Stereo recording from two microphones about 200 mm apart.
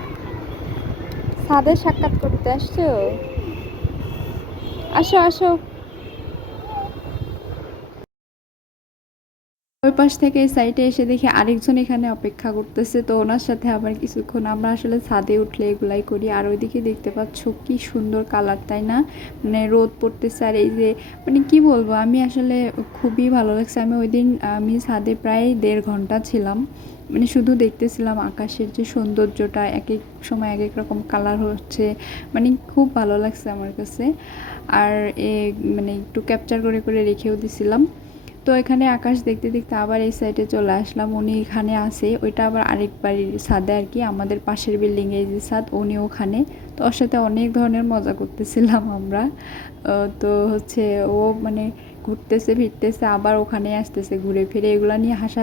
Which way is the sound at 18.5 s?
50° left (ahead or behind).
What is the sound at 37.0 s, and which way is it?
A woman's voice, 45° left (ahead or behind).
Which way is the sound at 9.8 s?
45° left (ahead or behind).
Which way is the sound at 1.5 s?
20° right (ahead or behind).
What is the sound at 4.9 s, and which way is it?
Speech, 20° right (ahead or behind).